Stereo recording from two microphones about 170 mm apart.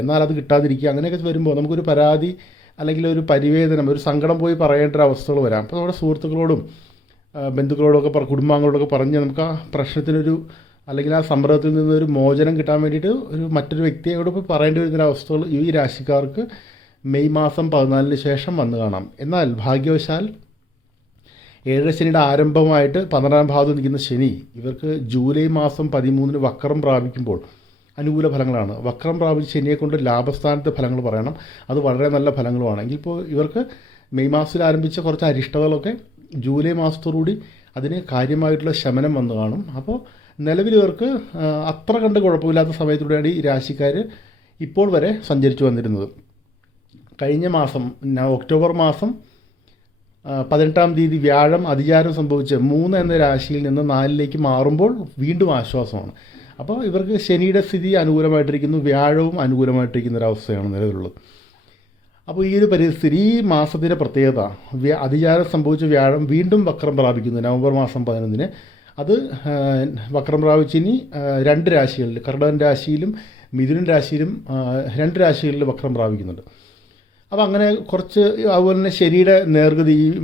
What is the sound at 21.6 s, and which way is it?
Speech, 20° left (ahead or behind).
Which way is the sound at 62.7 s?
20° left (ahead or behind).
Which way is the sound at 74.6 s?
30° left (ahead or behind).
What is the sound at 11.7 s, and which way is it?
Speech, 40° left (ahead or behind).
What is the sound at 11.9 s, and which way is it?
Speech, 20° left (ahead or behind).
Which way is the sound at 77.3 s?
20° left (ahead or behind).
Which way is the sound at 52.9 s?
25° left (ahead or behind).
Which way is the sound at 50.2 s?
25° left (ahead or behind).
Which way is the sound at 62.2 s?
35° left (ahead or behind).